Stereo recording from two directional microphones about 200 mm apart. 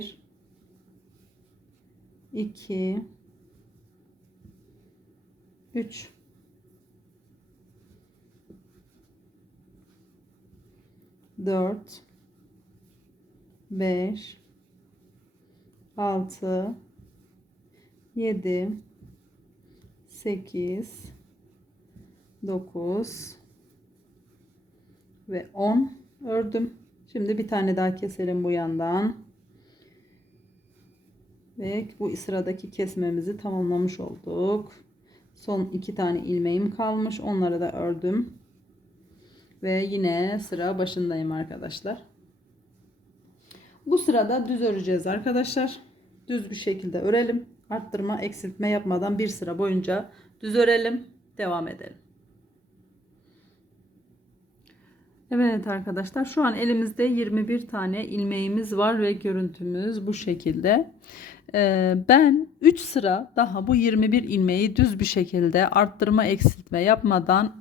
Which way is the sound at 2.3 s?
15° left (ahead or behind).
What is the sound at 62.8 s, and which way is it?
Speech, 30° left (ahead or behind).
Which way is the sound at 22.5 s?
15° left (ahead or behind).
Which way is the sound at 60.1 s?
40° left (ahead or behind).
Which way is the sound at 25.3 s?
15° left (ahead or behind).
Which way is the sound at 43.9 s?
35° left (ahead or behind).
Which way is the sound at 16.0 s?
15° left (ahead or behind).